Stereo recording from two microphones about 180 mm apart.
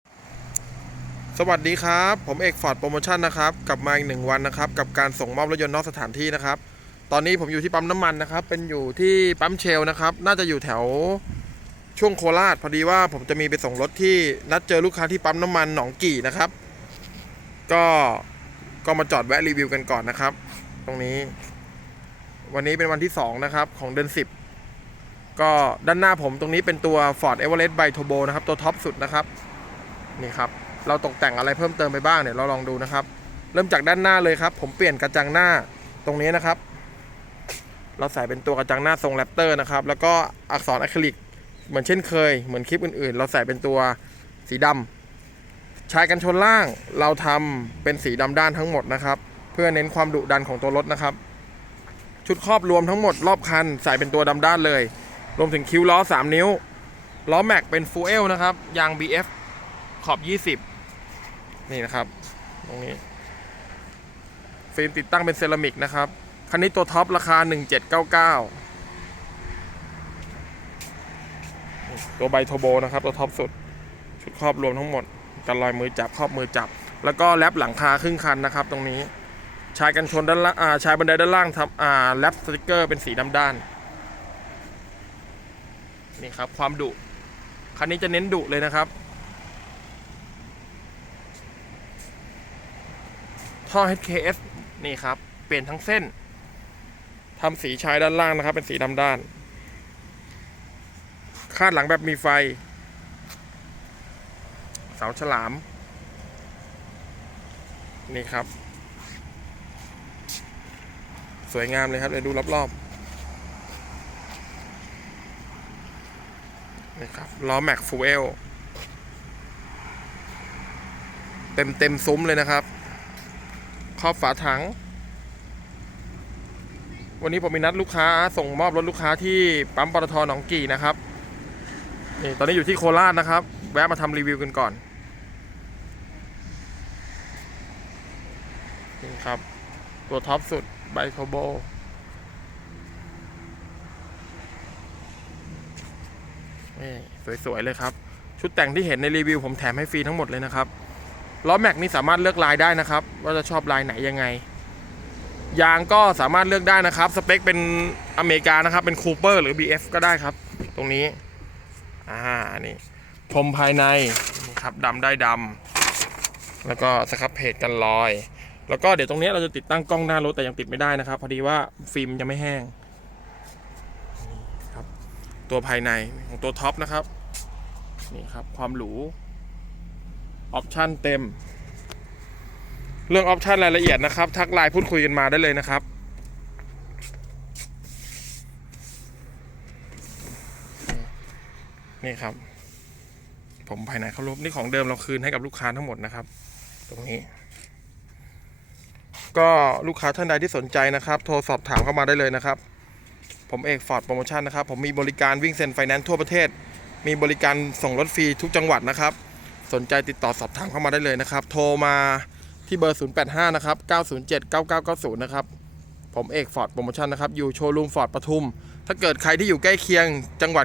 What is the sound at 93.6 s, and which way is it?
Speech, 10° right (ahead or behind).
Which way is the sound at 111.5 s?
10° right (ahead or behind).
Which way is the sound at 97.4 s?
5° right (ahead or behind).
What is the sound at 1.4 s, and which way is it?
Speech, 5° right (ahead or behind).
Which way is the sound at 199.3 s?
10° left (ahead or behind).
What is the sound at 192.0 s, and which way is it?
A man's voice, 5° left (ahead or behind).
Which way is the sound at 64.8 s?
15° right (ahead or behind).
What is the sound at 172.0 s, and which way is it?
Speech, 5° right (ahead or behind).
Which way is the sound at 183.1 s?
Centre (ahead or behind).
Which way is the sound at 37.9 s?
10° right (ahead or behind).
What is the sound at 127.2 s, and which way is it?
Speech, centre (ahead or behind).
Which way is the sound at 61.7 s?
5° right (ahead or behind).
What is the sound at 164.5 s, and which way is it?
Speech, 5° left (ahead or behind).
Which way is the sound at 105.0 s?
15° right (ahead or behind).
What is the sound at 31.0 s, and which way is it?
Speech, 10° right (ahead or behind).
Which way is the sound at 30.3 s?
10° right (ahead or behind).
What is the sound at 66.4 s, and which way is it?
Speech, 15° right (ahead or behind).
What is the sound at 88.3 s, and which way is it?
Speech, 10° right (ahead or behind).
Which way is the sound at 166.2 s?
20° left (ahead or behind).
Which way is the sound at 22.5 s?
10° right (ahead or behind).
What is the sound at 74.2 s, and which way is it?
Speech, 10° right (ahead or behind).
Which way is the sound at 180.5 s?
10° left (ahead or behind).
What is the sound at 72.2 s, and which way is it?
Speech, 10° right (ahead or behind).